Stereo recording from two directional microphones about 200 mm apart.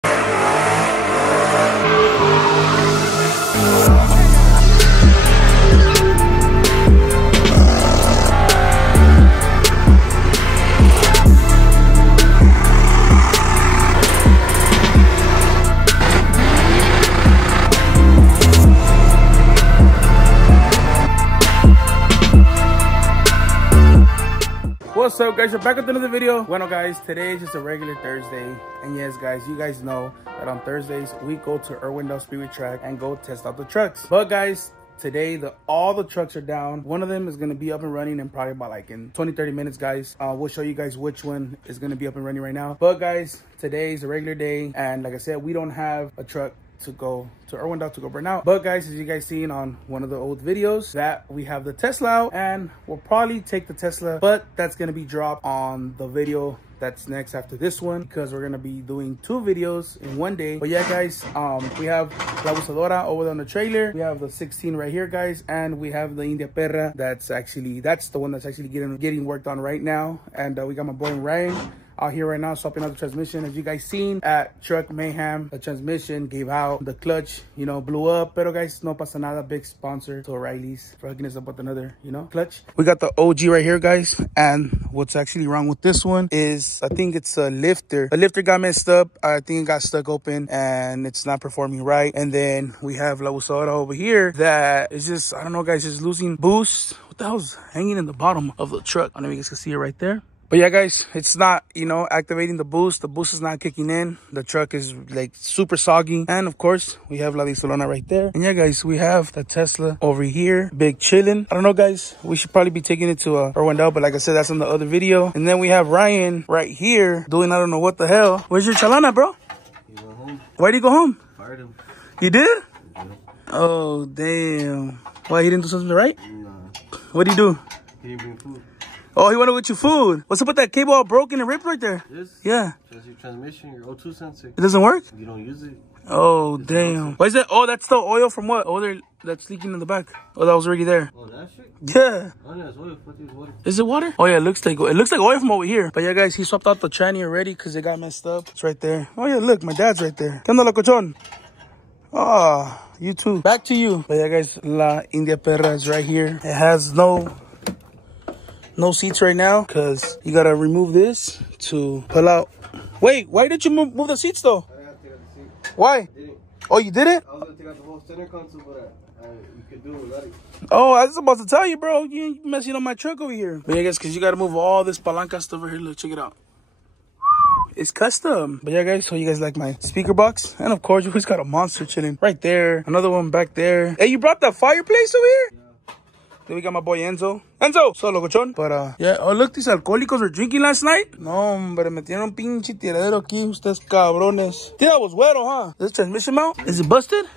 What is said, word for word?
What's up, guys? You're back with another video. Bueno, guys, today is just a regular Thursday, and yes, guys, you guys know that on Thursdays we go to Irwindale Speedway Track and go test out the trucks. But guys, today the all the trucks are down. One of them is going to be up and running in probably about like in twenty thirty minutes, guys. Uh we'll show you guys which one is going to be up and running right now. But guys, today is a regular day, and like I said, we don't have a truck to go to Irwindale to go burn out. But guys, as you guys seen on one of the old videos, that we have the Tesla out, and we'll probably take the Tesla, but that's going to be dropped on the video that's next after this one, because we're going to be doing two videos in one day. But yeah, guys, um we have La Abusadora over there on the trailer. We have the sixteen right here, guys, and we have the India Perra. That's actually that's the one that's actually getting getting worked on right now. And uh, we got my boy Ryan out here right now swapping out the transmission. As you guys seen at Truck Mayhem, the transmission gave out, the clutch, you know, blew up. Pero guys, no pasa nada. Big sponsor to O'Reilly's for hooking us up with another, you know, clutch. We got the O G right here, guys, and what's actually wrong with this one is I think it's a lifter. The lifter got messed up. I think it got stuck open and it's not performing right. And then we have La Abusadora over here that is just, I don't know, guys, just losing boost. What the hell's hanging in the bottom of the truck? I don't know if you guys can see it right there. But yeah, guys, it's not, you know, activating the boost. The boost is not kicking in. The truck is like super soggy. And of course, we have La Dieselona right there. And yeah, guys, we have the Tesla over here, big chilling. I don't know, guys, we should probably be taking it to uh, Irwindale, but like I said, that's on the other video. And then we have Ryan right here doing I don't know what the hell. Where's your chalana, bro? You go home. Why did you go home? Fired him. You did? Yeah. Oh, damn. Why, he didn't do something right? Nah. What did he do? He didn't bring food. Oh, he wanted with your food. What's up with that cable all broken and ripped right there? This? Yeah. That's your transmission, your O two sensor. It doesn't work? You don't use it. Oh, it's damn. Why is that? Oh, that's the oil from what? Oh, there, that's leaking in the back. Oh, that was already there. Oh, that shit? Yeah. Oh, yeah, it's oil. It's water. Is it water? Oh, yeah, it looks like it looks like oil from over here. But yeah, guys, he swapped out the tranny already because it got messed up. It's right there. Oh, yeah, look, my dad's right there. ¿Qué onda, locochón? Ah, oh, you too. Back to you. But yeah, guys, La India Perra is right here. It has no... no seats right now because you gotta remove this to pull out. Wait, why did you move, move the seats though? I have to take out the seat. Why? Oh, you did it? I was gonna take out the whole center console, but I, I, you could do it without it. Oh, I was about to tell you, bro. You messing up my truck over here. But yeah, guys, because you gotta move all this palanca stuff over here. Look, check it out. It's custom. But yeah, guys, so you guys like my speaker box. And of course, you just got a monster chilling right there. Another one back there. Hey, you brought that fireplace over here? Yeah. Then we got my boy Enzo. Enzo! So, locochón. But, uh, yeah. Oh, look, these alcohólicos were drinking last night. No, hombre, me tienen un pinche tiradero aquí. Ustedes cabrones. Yeah, that was wet, huh? This transmission mount? Is it busted?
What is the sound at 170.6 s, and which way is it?
A man's voice, 10° left (ahead or behind).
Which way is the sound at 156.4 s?
10° left (ahead or behind).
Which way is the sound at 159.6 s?
10° left (ahead or behind).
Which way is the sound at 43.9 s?
10° left (ahead or behind).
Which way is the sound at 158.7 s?
30° left (ahead or behind).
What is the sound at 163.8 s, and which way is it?
Speech, 25° left (ahead or behind).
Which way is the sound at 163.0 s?
Centre (ahead or behind).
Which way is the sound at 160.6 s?
5° right (ahead or behind).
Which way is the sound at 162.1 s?
15° left (ahead or behind).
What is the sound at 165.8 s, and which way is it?
A man's voice, 20° left (ahead or behind).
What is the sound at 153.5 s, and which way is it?
Speech, 25° left (ahead or behind).